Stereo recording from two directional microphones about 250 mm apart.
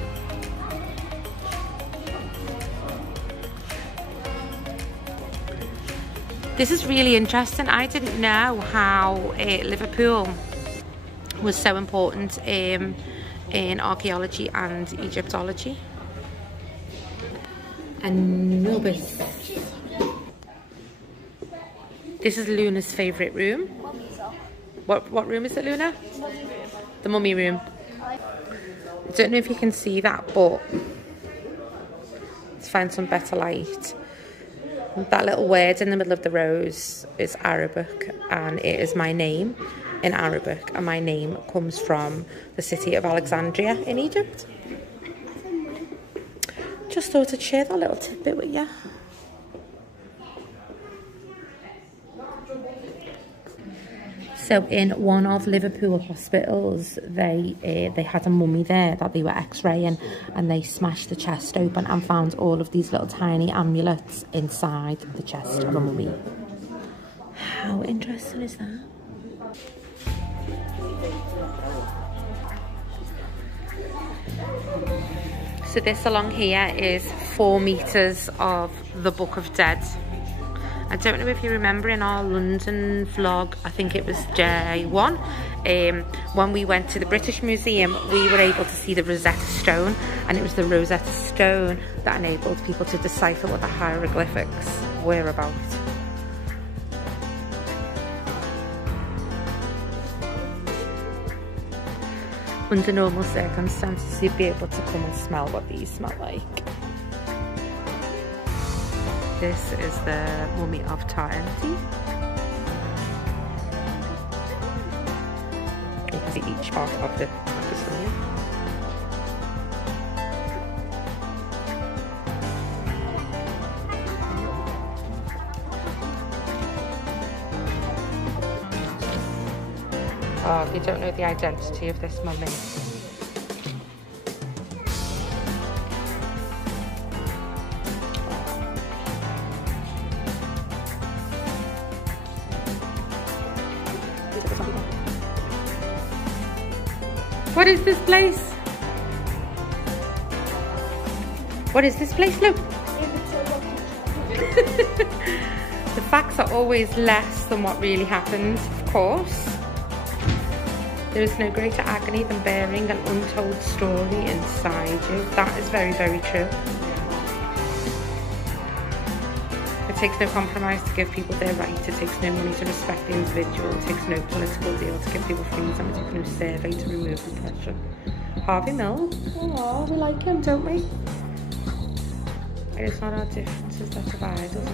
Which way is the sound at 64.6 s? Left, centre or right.
Centre.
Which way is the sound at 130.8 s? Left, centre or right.
Centre.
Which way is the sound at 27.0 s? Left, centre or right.
Centre.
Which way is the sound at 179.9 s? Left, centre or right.
Centre.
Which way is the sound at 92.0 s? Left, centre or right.
Centre.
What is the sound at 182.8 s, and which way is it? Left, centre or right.
Speech, centre.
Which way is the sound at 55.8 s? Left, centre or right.
Centre.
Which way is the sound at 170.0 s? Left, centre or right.
Centre.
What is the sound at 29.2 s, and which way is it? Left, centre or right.
Speech, right.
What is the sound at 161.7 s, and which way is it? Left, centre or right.
Speech, centre.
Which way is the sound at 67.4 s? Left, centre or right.
Right.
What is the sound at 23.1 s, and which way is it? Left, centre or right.
Speech, centre.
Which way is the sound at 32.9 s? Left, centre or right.
Centre.